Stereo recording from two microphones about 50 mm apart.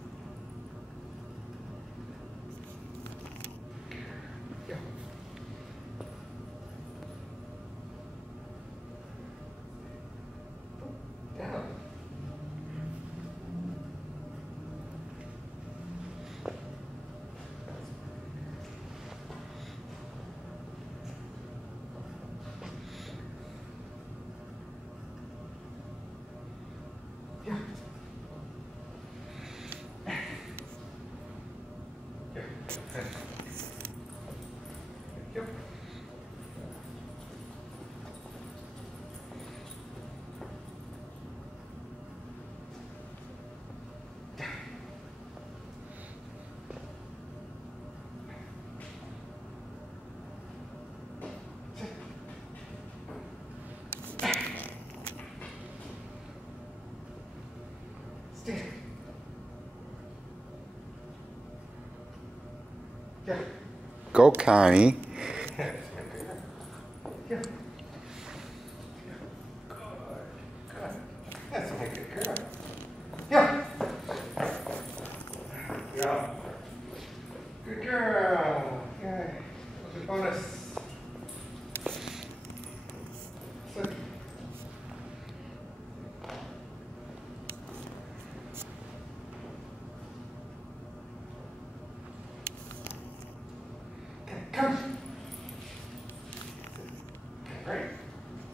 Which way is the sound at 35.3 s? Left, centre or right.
Centre.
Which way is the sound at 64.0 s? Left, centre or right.
Centre.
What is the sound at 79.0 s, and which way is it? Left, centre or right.
Speech, centre.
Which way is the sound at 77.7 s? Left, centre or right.
Centre.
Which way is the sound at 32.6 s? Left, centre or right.
Centre.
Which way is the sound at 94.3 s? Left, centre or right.
Centre.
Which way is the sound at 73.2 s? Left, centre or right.
Centre.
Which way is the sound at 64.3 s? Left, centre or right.
Centre.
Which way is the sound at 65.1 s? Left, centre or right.
Centre.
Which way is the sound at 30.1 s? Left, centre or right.
Centre.